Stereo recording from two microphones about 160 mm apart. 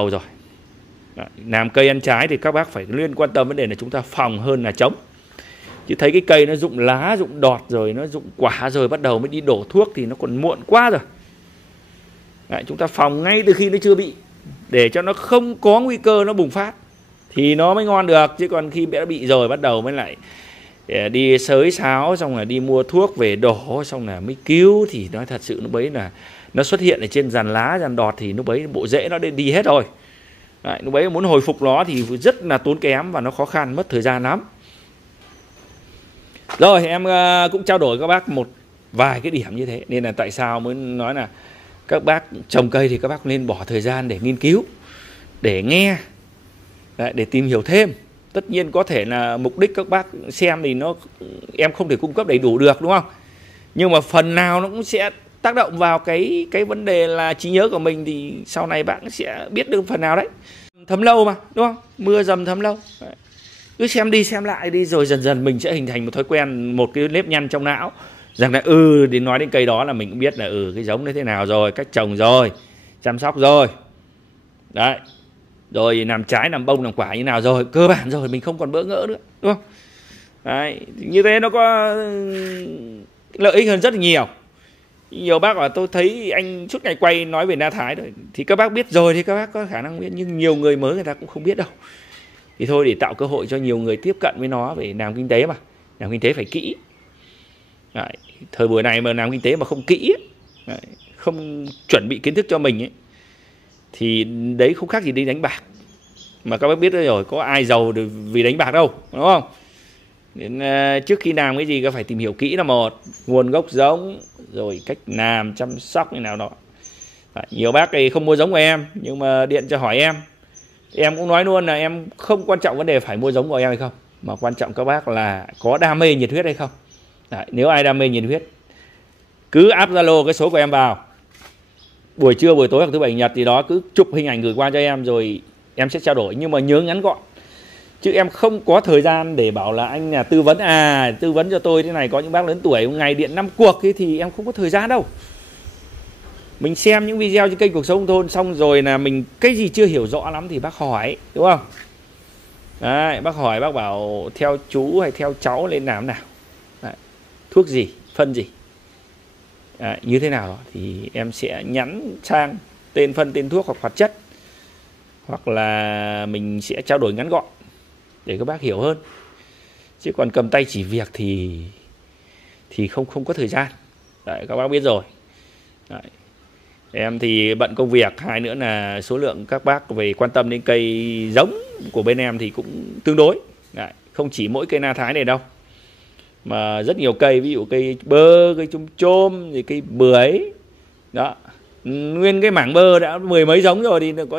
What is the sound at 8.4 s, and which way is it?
A man's voice, 5° left (ahead or behind).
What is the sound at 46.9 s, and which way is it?
A man's voice, 5° right (ahead or behind).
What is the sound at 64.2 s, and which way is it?
Speech, 15° left (ahead or behind).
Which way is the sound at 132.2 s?
15° right (ahead or behind).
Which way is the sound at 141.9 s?
10° right (ahead or behind).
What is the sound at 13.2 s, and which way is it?
Speech, 20° left (ahead or behind).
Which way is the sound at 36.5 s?
10° right (ahead or behind).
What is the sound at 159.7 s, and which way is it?
Speech, 10° right (ahead or behind).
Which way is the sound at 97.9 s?
5° right (ahead or behind).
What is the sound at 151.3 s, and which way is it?
Speech, 10° right (ahead or behind).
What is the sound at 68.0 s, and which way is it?
A man's voice, 20° right (ahead or behind).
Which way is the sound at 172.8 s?
10° right (ahead or behind).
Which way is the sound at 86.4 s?
5° right (ahead or behind).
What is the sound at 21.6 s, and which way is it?
Speech, centre (ahead or behind).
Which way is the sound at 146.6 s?
10° right (ahead or behind).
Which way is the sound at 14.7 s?
5° left (ahead or behind).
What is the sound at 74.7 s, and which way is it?
A man's voice, 10° right (ahead or behind).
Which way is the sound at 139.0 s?
20° right (ahead or behind).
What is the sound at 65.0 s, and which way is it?
A man's voice, 10° right (ahead or behind).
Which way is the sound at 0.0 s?
5° left (ahead or behind).